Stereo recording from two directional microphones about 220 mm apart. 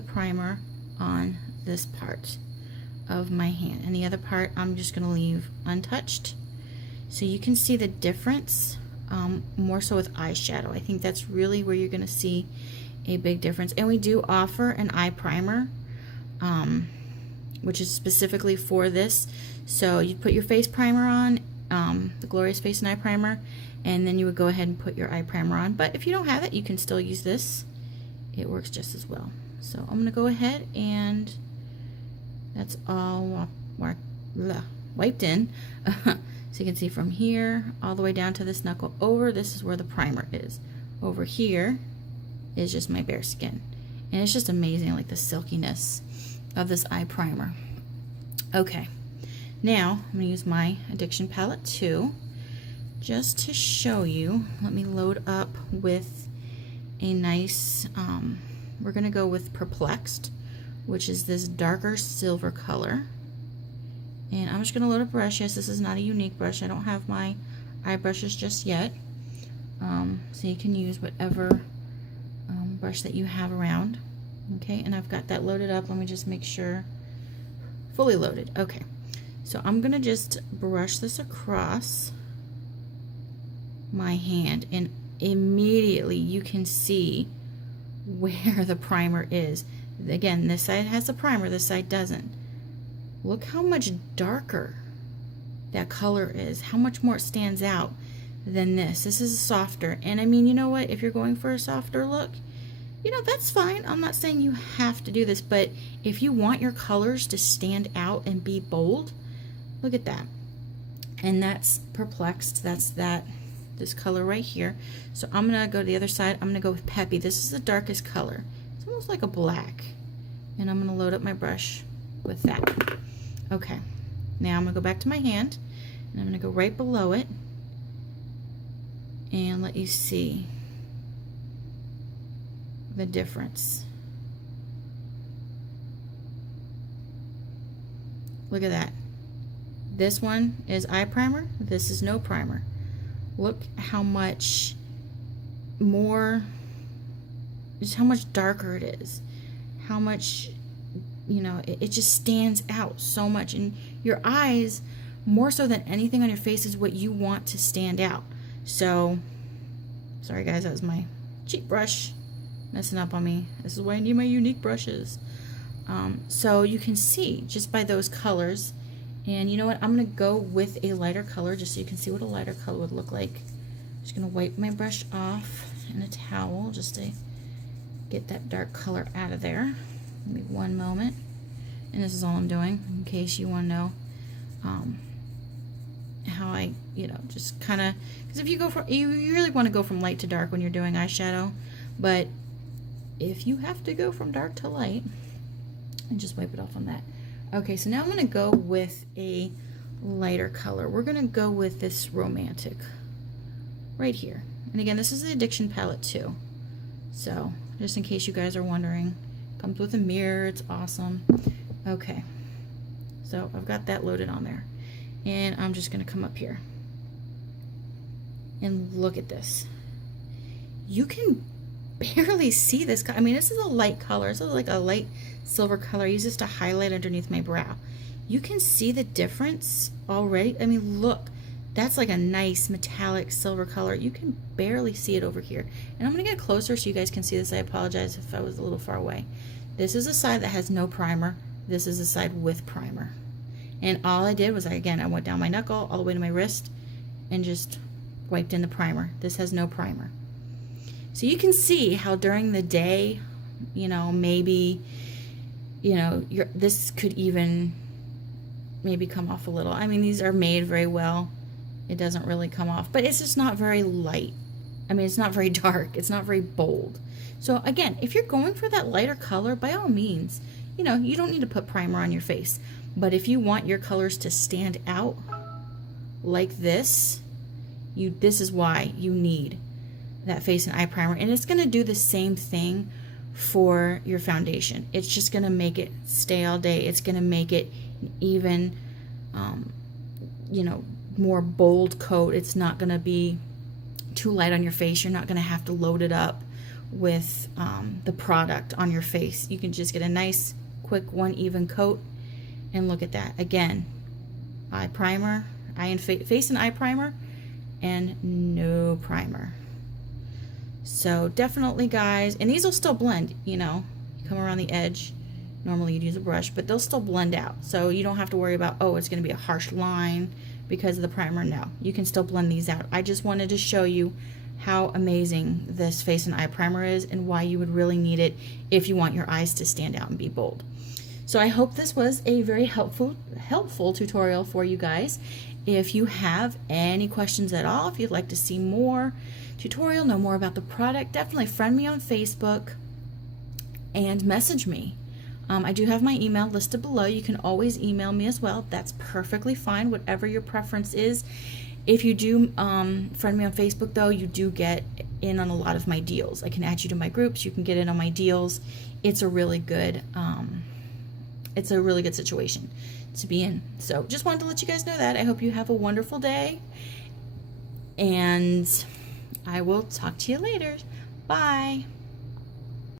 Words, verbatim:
primer on this part of my hand, and the other part I'm just going to leave untouched. So you can see the difference, um, more so with eyeshadow. I think that's really where you're going to see a big difference. And we do offer an eye primer, um, which is specifically for this. So you put your face primer on, um, the Glorious Face and Eye Primer, and then you would go ahead and put your eye primer on. But if you don't have it, you can still use this. It works just as well. So I'm going to go ahead, and that's all wiped in. So you can see from here all the way down to this knuckle over, this is where the primer is. Over here is just my bare skin. And it's just amazing, like the silkiness of this eye primer. Okay, now I'm going to use my Addiction palette too, just to show you. Let me load up with a nice, um, we're going to go with Perplexed, which is this darker silver color. And I'm just going to load a brush. Yes, this is not a unique brush. I don't have my eye brushes just yet. Um, so you can use whatever um, brush that you have around. Okay, and I've got that loaded up. Let me just make sure. Fully loaded. Okay, so I'm going to just brush this across my hand, and immediately you can see where the primer is. Again, this side has a primer, this side doesn't. Look how much darker that color is, how much more it stands out than this. This is softer, and I mean, you know what, if you're going for a softer look, you know, that's fine. I'm not saying you have to do this, but if you want your colors to stand out and be bold, look at that. And that's Perplexed. That's that, this color right here. So I'm gonna go to the other side. I'm gonna go with Peppy. This is the darkest color. It's almost like a black. And I'm gonna load up my brush with that. Okay, now I'm gonna go back to my hand, and I'm gonna go right below it and let you see the difference. Look at that. This one is eye primer, this is no primer. Look how much more, just how much darker it is, how much, you know, it, it just stands out so much. And your eyes, more so than anything on your face, is what you want to stand out. So, sorry guys, that was my cheap brush messing up on me. This is why I need my unique brushes. Um, so you can see just by those colors. And you know what, I'm gonna go with a lighter color just so you can see what a lighter color would look like. I'm just gonna wipe my brush off in a towel just to get that dark color out of there. Give me one moment. And this is all I'm doing in case you want to know um, how I, you know, just kind of, because if you go for, you, you really want to go from light to dark when you're doing eyeshadow, but if you have to go from dark to light, and just wipe it off on that. Okay, so now I'm going to go with a lighter color. We're going to go with this Romantic right here. And again, this is the Addiction palette too. So just in case you guys are wondering, comes with a mirror. It's awesome. Okay, so I've got that loaded on there. And I'm just going to come up here. And look at this. You can barely see this. I mean, this is a light color. This is like a light silver color. I use this to highlight underneath my brow. You can see the difference already. I mean, look, that's like a nice metallic silver color. You can barely see it over here. And I'm going to get closer so you guys can see this. I apologize if I was a little far away. This is a side that has no primer. This is a side with primer. And all I did was, I, again, I went down my knuckle all the way to my wrist and just wiped in the primer. This has no primer. So you can see how during the day, you know, maybe, you know, you're, this could even maybe come off a little. I mean, these are made very well. It doesn't really come off, but it's just not very light. I mean, it's not very dark. It's not very bold. So again, if you're going for that lighter color, by all means, you know, you don't need to put primer on your face. But if you want your colors to stand out like this, you this is why you need that face and eye primer. And it's going to do the same thing for your foundation. It's just going to make it stay all day. It's going to make it even, um, you know, more bold coat. It's not going to be too light on your face. You're not going to have to load it up with um, the product on your face. You can just get a nice, quick, one even coat. And look at that. Again, eye primer, eye and fa face and eye primer, and no primer. So definitely, guys, and these will still blend, you know, you come around the edge. Normally you'd use a brush, but they'll still blend out. So you don't have to worry about, oh, it's going to be a harsh line because of the primer. No, you can still blend these out. I just wanted to show you how amazing this face and eye primer is and why you would really need it if you want your eyes to stand out and be bold. So I hope this was a very helpful helpful tutorial for you guys. If you have any questions at all, if you'd like to see more tutorial, know more about the product, definitely friend me on Facebook and message me. Um, I do have my email listed below. You can always email me as well. That's perfectly fine, whatever your preference is. If you do um, friend me on Facebook, though, you do get in on a lot of my deals. I can add you to my groups. You can get in on my deals. It's a really good, um, it's a really good situation to be in. So just wanted to let you guys know that. I hope you have a wonderful day, and I will talk to you later. Bye.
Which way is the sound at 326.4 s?
45° right (ahead or behind).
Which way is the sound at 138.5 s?
45° right (ahead or behind).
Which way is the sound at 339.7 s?
45° right (ahead or behind).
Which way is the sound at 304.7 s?
45° right (ahead or behind).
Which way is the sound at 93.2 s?
45° right (ahead or behind).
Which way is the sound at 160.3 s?
50° right (ahead or behind).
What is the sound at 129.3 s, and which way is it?
Speech, 50° right (ahead or behind).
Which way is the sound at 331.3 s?
45° right (ahead or behind).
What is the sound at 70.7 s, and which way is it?
A woman's voice, 45° right (ahead or behind).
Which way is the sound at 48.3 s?
45° right (ahead or behind).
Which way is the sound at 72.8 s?
45° right (ahead or behind).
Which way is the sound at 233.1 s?
45° right (ahead or behind).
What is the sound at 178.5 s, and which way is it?
Speech, 45° right (ahead or behind).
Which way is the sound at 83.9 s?
50° right (ahead or behind).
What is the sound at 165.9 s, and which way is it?
Speech, 45° right (ahead or behind).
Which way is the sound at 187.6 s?
45° right (ahead or behind).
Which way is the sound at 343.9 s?
45° right (ahead or behind).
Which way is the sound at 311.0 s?
45° right (ahead or behind).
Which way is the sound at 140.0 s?
45° right (ahead or behind).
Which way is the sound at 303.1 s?
45° right (ahead or behind).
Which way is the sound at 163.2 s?
50° right (ahead or behind).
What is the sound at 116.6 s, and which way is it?
Speech, 45° right (ahead or behind).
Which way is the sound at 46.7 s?
45° right (ahead or behind).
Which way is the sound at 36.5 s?
45° right (ahead or behind).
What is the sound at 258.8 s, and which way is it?
Speech, 45° right (ahead or behind).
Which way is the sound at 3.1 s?
45° right (ahead or behind).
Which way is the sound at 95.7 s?
45° right (ahead or behind).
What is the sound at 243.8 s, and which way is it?
Speech, 45° right (ahead or behind).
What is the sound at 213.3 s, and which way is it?
A woman's voice, 45° right (ahead or behind).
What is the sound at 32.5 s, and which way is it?
Speech, 45° right (ahead or behind).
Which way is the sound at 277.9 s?
45° right (ahead or behind).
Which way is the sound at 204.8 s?
50° right (ahead or behind).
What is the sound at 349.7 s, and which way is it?
A woman's voice, 45° right (ahead or behind).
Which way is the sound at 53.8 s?
45° right (ahead or behind).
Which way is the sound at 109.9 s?
45° right (ahead or behind).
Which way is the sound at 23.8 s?
50° right (ahead or behind).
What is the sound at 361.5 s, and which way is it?
A woman's voice, 45° right (ahead or behind).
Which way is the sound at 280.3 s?
45° right (ahead or behind).